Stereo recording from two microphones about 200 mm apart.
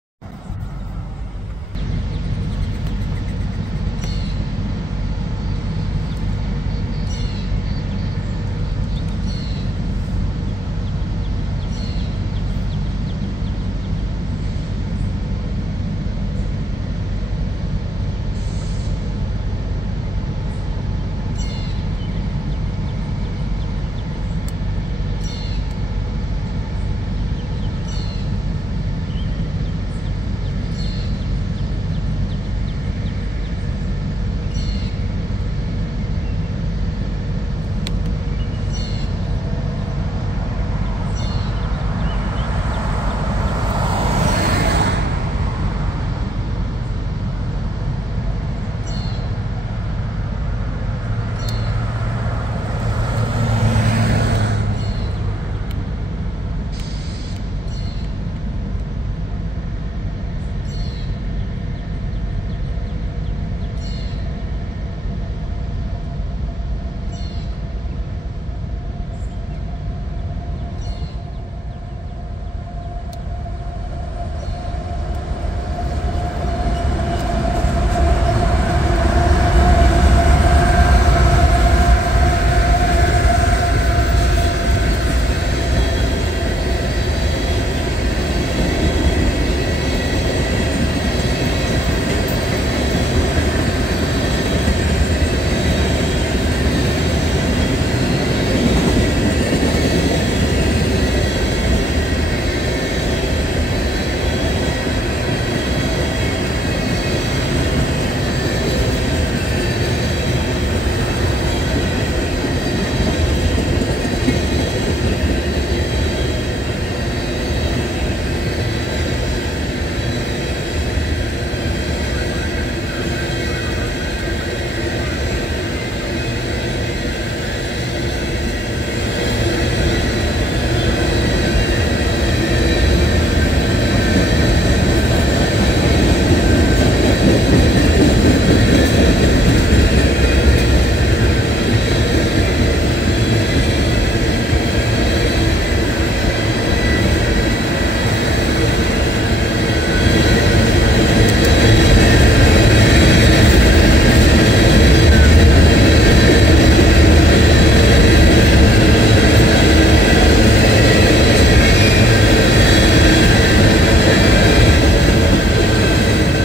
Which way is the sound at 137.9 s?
60° left (ahead or behind).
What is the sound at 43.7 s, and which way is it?
Vehicle, 25° right (ahead or behind).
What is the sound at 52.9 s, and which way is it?
Vehicle, 25° right (ahead or behind).